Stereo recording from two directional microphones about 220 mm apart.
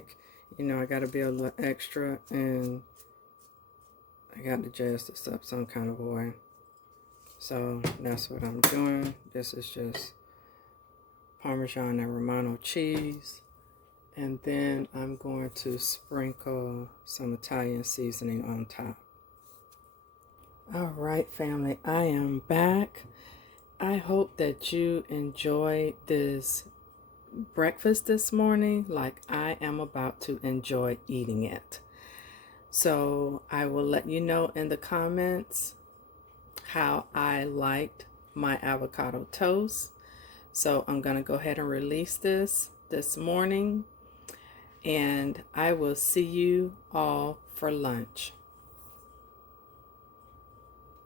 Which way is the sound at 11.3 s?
40° left (ahead or behind).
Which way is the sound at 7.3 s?
40° left (ahead or behind).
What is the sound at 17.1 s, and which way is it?
Speech, 40° left (ahead or behind).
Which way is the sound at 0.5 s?
45° left (ahead or behind).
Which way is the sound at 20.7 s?
20° left (ahead or behind).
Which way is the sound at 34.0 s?
35° left (ahead or behind).